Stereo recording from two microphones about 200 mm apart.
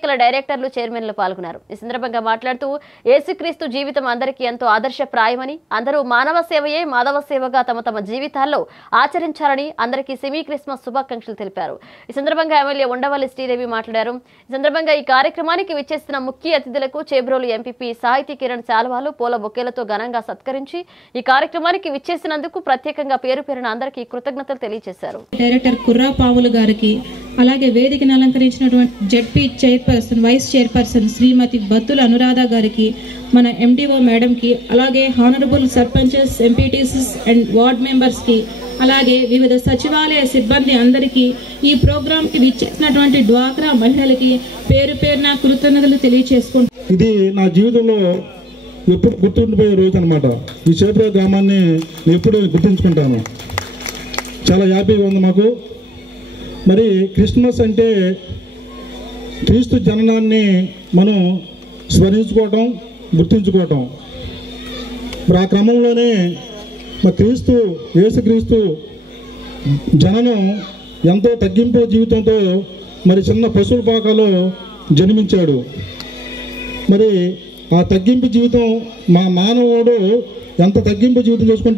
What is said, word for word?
డైరెక్టర్లు చైర్మన్లు పాల్గొన్నారు. ఈ సందర్భంగా మాట్లాడుతూ యేసుక్రీస్తు జీవితం అందరికీ ఎంతో ఆదర్శప్రాయమని, అందరూ మానవ సేవయే మాధవ సేవగా తమ తమ జీవితాల్లో ఆచరించాలని అందరికీ సెమీ క్రిస్మస్ శుభాకాంక్షలు తెలిపారు. ఈ సందర్భంగా ఎమ్మెల్యే ఉండవల్లి శ్రీదేవి మాట్లాడారు. ఈ సందర్భంగా ఈ కార్యక్రమానికి విచ్చేసిన ముఖ్య అతిథులకు చేబ్రోలు ఎంపీపీ సాహితీ కిరణ్ శాల్వాలు పూల బొకేలతో ఘనంగా సత్కరించి ఈ కార్యక్రమానికి విచ్చేసినందుకు ప్రత్యేకంగా పేరు పేరున అందరికీ కృతజ్ఞతలు తెలియజేశారు. డైరెక్టర్ కుర్రా పావులు గారికి, అలాగే వేదికను అలంకరించినటువంటి జెడ్పీ చైర్పర్సన్ వైస్ చైర్పర్సన్ శ్రీమతి బత్తుల అనురాధ గారికి, మన ఎండిఓ మేడం కి, అలాగే honourable sarpanches, MPTCs and ward members కి, అలాగే వివిధ సచివాలయ సిబ్బంది అందరికీ, ఈ ప్రోగ్రామ్ కి విచ్చేసినటువంటి డ్వాక్రా మహిళలకి పేరు పేరున కృతజ్ఞతలు తెలియజేసుకుంటాం. ఇది నా జీవితంలో ఎప్పుడు గుర్తుండిపోయే రోజు అనమాట. ఈ చేపల గ్రామాన్ని నేను ఎప్పుడు గుర్తుంచుకుంటాను. చాలా హ్యాపీగా ఉంది మాకు. మరి క్రిస్మస్ అంటే క్రీస్తు జననాన్ని మనం స్మరించుకోవటం, గుర్తుంచుకోవటం. మరి ఆ క్రమంలోనే మా క్రీస్తు యేసుక్రీస్తు జననం ఎంతో తగ్గింపు జీవితంతో మరి చిన్న పశువుల పాకలో జన్మించాడు. మరి ఆ తగ్గింపు జీవితం మా మానవుడు ఎంత తగ్గింపు జీవితం చేసుకుంటే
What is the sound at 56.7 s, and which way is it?
Speech, 60° right (ahead or behind).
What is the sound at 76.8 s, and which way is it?
A man's voice, 60° right (ahead or behind).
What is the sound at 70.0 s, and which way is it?
A man's voice, 60° right (ahead or behind).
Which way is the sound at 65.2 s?
55° right (ahead or behind).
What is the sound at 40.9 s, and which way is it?
Speech, 65° right (ahead or behind).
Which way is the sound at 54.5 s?
60° right (ahead or behind).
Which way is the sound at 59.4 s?
65° right (ahead or behind).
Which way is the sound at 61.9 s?
65° right (ahead or behind).